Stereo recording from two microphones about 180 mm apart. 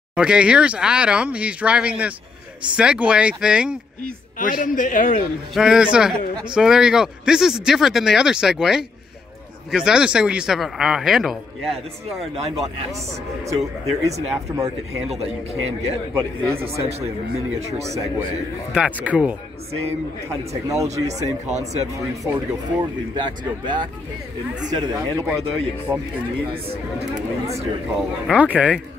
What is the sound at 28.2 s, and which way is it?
Speech, 10° right (ahead or behind).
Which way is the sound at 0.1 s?
5° right (ahead or behind).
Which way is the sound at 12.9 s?
15° right (ahead or behind).